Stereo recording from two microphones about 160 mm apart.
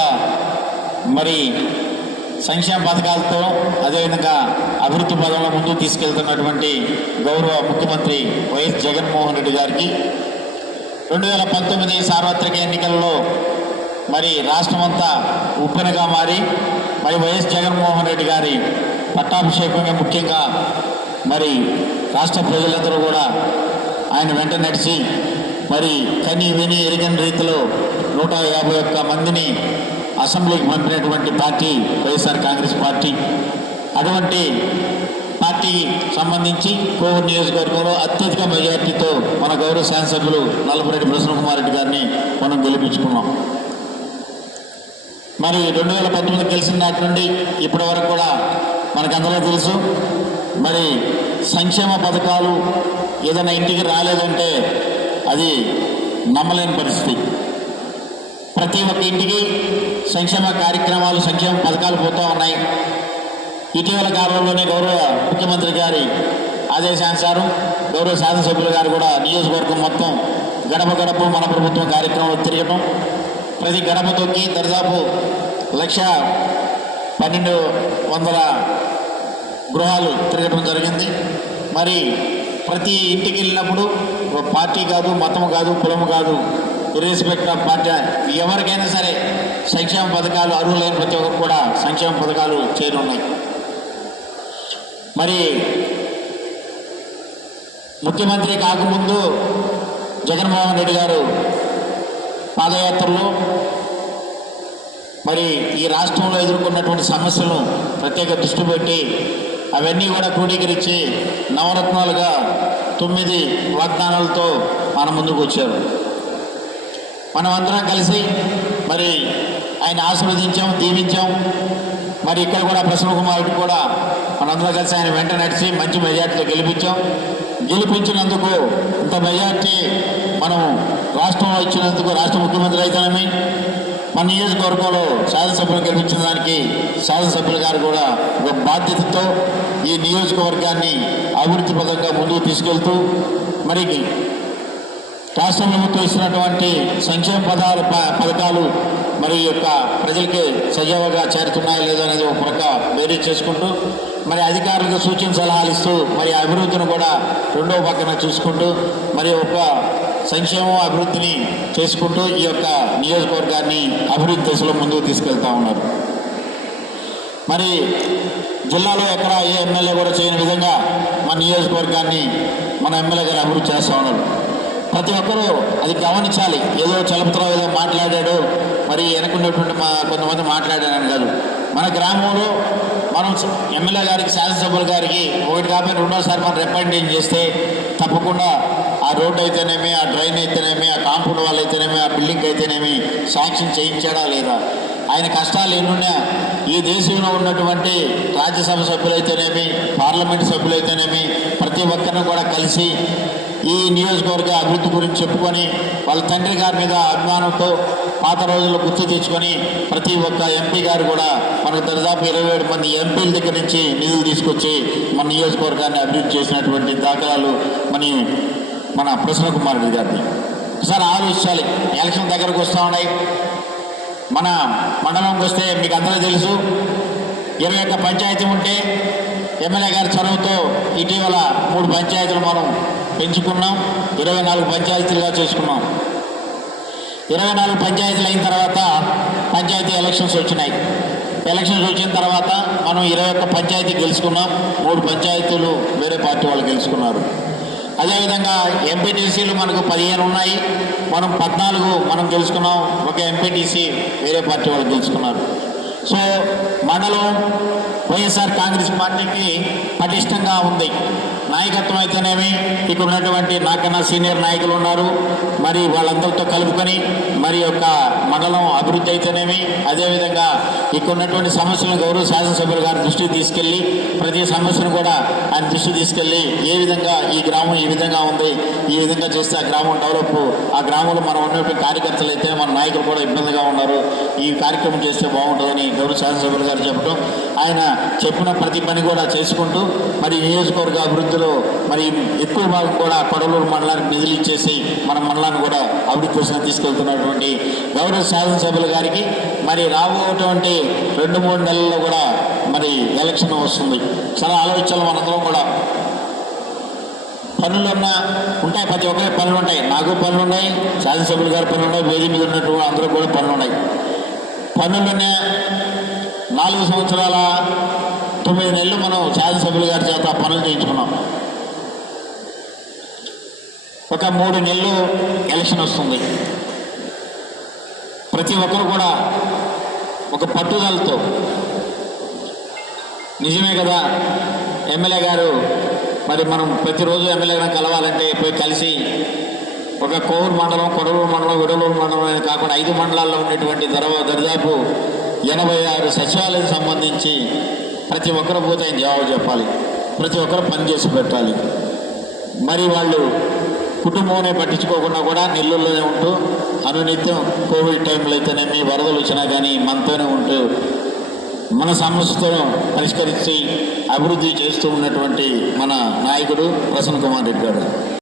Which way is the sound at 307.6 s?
35° right (ahead or behind).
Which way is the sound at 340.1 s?
35° right (ahead or behind).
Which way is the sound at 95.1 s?
35° right (ahead or behind).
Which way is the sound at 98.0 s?
35° right (ahead or behind).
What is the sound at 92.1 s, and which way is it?
A man's voice, 35° right (ahead or behind).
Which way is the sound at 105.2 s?
35° right (ahead or behind).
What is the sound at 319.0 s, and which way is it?
A man's voice, 35° right (ahead or behind).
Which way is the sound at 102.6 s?
35° right (ahead or behind).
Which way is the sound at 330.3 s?
35° right (ahead or behind).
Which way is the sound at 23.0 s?
35° right (ahead or behind).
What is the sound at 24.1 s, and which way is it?
A man's voice, 35° right (ahead or behind).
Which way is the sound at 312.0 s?
10° right (ahead or behind).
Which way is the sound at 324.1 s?
35° right (ahead or behind).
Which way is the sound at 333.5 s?
35° right (ahead or behind).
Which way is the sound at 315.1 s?
35° right (ahead or behind).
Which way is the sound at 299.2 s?
35° right (ahead or behind).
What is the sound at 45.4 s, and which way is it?
A man's voice, 35° right (ahead or behind).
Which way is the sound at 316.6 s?
35° right (ahead or behind).